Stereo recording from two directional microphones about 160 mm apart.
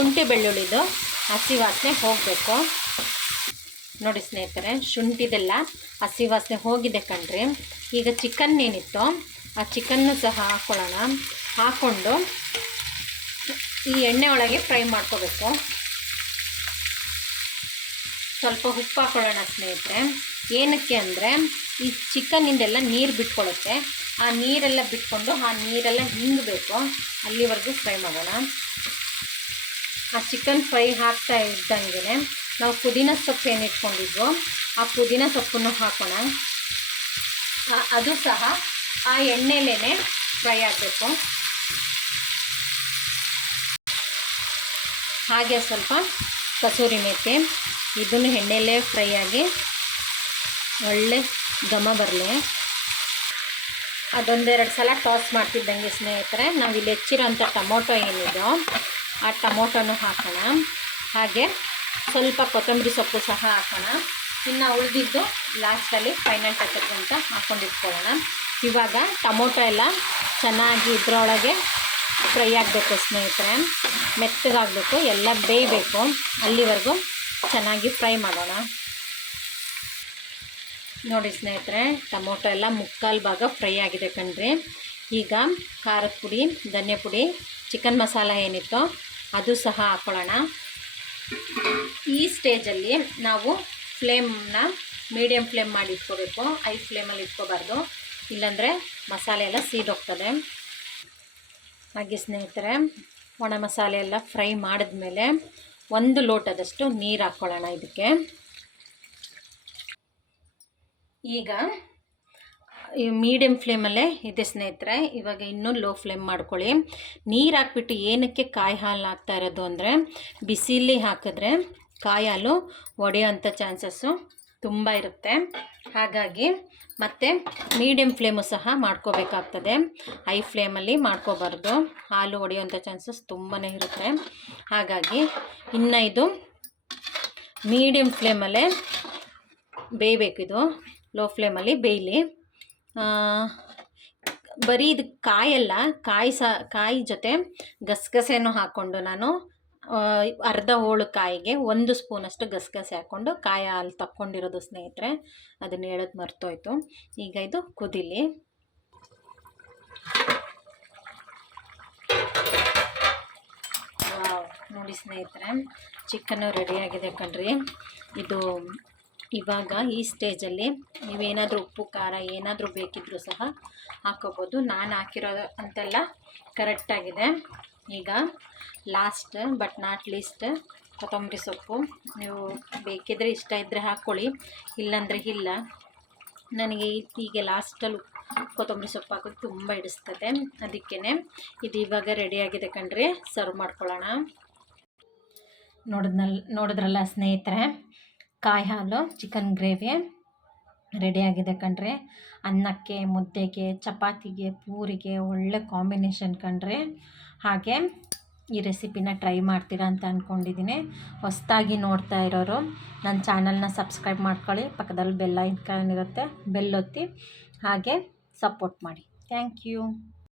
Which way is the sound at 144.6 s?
45° left (ahead or behind).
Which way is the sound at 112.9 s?
50° left (ahead or behind).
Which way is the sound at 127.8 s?
45° left (ahead or behind).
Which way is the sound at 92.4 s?
60° left (ahead or behind).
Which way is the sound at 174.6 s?
50° left (ahead or behind).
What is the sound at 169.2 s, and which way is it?
A woman's voice, 45° left (ahead or behind).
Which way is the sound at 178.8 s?
45° left (ahead or behind).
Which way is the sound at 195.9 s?
35° left (ahead or behind).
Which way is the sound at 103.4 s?
40° left (ahead or behind).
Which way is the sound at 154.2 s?
30° left (ahead or behind).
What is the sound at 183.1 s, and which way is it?
Speech, 50° left (ahead or behind).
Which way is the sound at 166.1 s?
50° left (ahead or behind).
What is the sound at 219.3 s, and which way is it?
A woman's voice, 25° left (ahead or behind).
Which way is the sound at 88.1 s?
45° left (ahead or behind).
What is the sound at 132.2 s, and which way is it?
A woman's voice, 45° left (ahead or behind).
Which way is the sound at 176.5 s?
55° left (ahead or behind).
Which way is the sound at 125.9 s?
65° left (ahead or behind).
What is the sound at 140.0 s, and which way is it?
A woman's voice, 45° left (ahead or behind).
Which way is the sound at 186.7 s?
45° left (ahead or behind).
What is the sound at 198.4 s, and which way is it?
A woman's voice, 30° left (ahead or behind).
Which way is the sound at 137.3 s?
35° left (ahead or behind).